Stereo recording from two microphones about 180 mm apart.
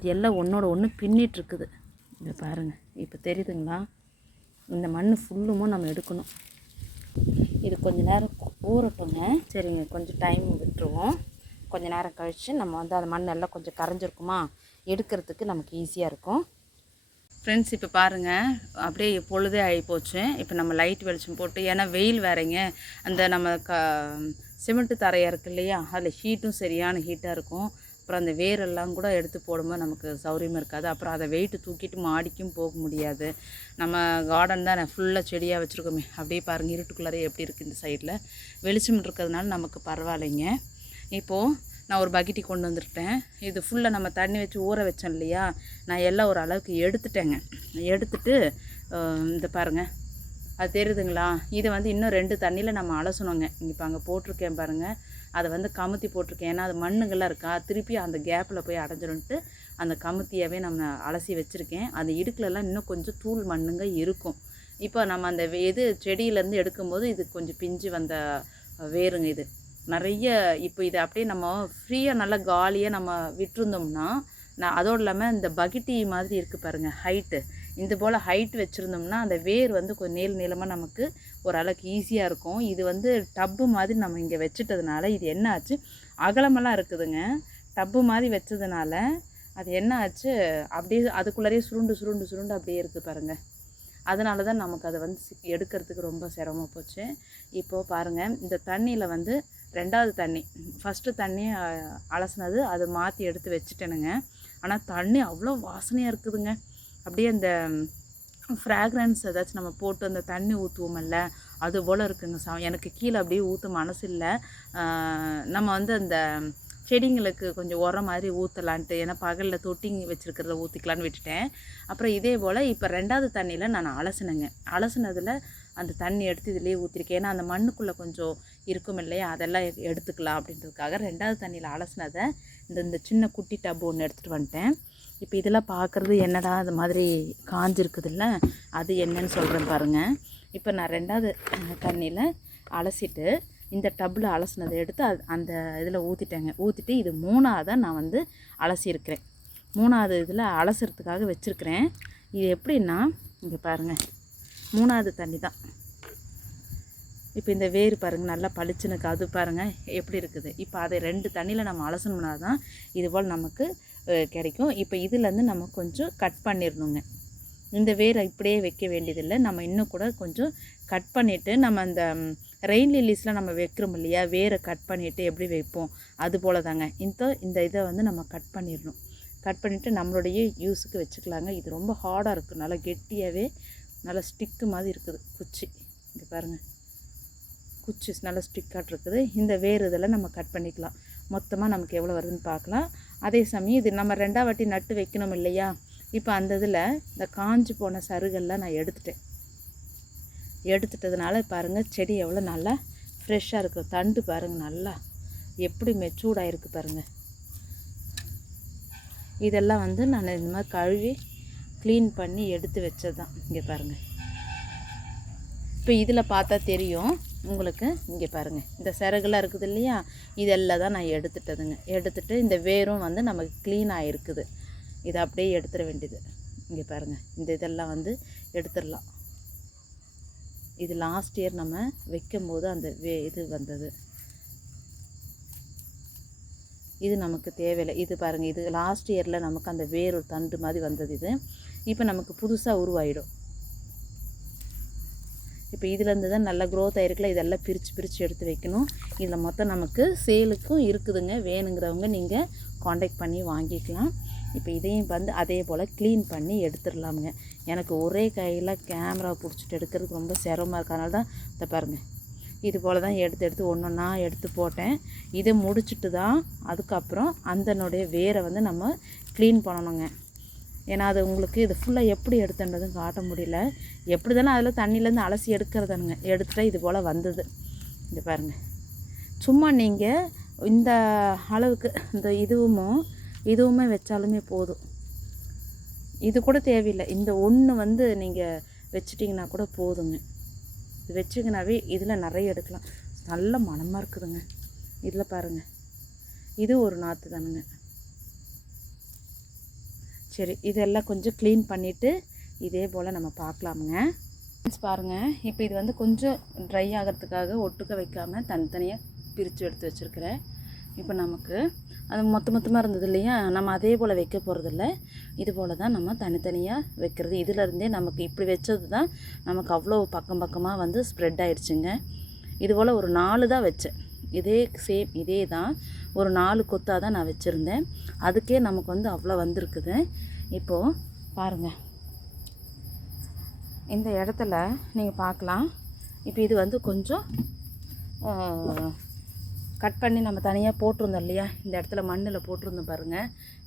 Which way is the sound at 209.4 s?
Centre (ahead or behind).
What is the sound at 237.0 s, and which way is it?
Speech, centre (ahead or behind).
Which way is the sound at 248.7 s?
10° right (ahead or behind).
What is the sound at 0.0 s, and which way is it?
Speech, 10° right (ahead or behind).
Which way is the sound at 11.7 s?
5° left (ahead or behind).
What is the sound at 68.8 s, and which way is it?
Cricket, 10° right (ahead or behind).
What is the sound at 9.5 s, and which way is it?
Speech, 20° right (ahead or behind).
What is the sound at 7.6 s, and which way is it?
Speech, 30° right (ahead or behind).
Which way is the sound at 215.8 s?
5° left (ahead or behind).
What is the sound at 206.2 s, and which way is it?
Speech, centre (ahead or behind).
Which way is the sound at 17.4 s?
Centre (ahead or behind).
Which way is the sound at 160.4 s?
Centre (ahead or behind).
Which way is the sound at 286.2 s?
Centre (ahead or behind).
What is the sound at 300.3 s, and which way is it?
Speech, 5° left (ahead or behind).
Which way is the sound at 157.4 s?
5° left (ahead or behind).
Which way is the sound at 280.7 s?
Centre (ahead or behind).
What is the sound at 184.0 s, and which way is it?
Cricket, centre (ahead or behind).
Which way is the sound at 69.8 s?
10° right (ahead or behind).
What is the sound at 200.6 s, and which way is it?
Cricket, centre (ahead or behind).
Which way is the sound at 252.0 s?
30° right (ahead or behind).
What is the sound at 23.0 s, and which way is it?
Speech, centre (ahead or behind).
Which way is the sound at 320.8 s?
Centre (ahead or behind).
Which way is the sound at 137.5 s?
15° left (ahead or behind).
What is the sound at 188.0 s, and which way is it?
Cricket, centre (ahead or behind).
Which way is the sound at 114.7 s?
5° left (ahead or behind).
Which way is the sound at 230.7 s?
Centre (ahead or behind).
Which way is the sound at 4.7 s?
15° right (ahead or behind).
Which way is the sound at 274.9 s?
Centre (ahead or behind).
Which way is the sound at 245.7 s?
Centre (ahead or behind).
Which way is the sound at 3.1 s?
Centre (ahead or behind).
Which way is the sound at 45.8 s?
5° left (ahead or behind).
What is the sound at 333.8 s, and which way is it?
Speech, 5° left (ahead or behind).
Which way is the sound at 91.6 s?
5° right (ahead or behind).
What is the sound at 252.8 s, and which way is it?
Speech, 15° right (ahead or behind).